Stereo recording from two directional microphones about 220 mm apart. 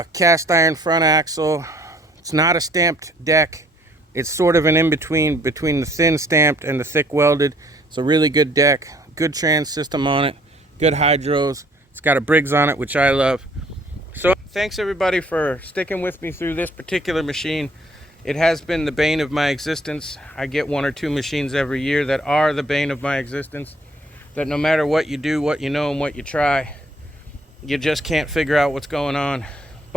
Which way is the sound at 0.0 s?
15° right (ahead or behind).